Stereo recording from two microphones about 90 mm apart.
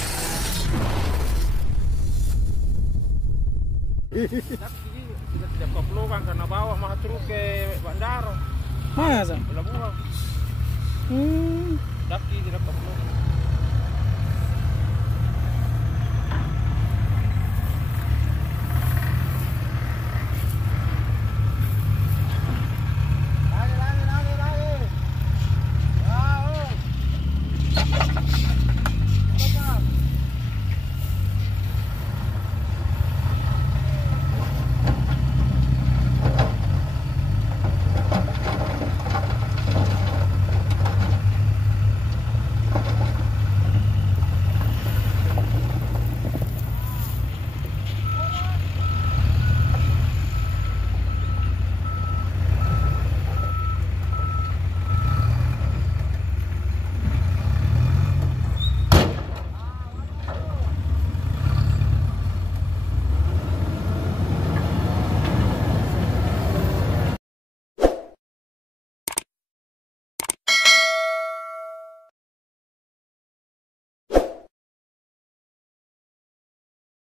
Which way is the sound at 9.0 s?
45° left (ahead or behind).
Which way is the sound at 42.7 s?
50° right (ahead or behind).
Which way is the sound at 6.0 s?
50° right (ahead or behind).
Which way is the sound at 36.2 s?
55° right (ahead or behind).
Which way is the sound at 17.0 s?
Centre (ahead or behind).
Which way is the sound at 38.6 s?
45° right (ahead or behind).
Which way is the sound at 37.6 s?
50° right (ahead or behind).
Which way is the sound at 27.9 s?
40° right (ahead or behind).